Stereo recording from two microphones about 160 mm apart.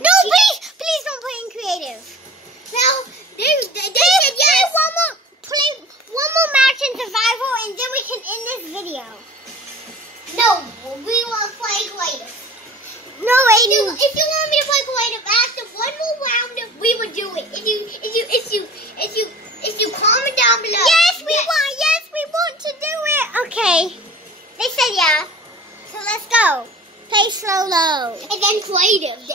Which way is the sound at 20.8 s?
Centre (ahead or behind).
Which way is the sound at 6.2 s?
15° right (ahead or behind).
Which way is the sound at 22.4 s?
25° right (ahead or behind).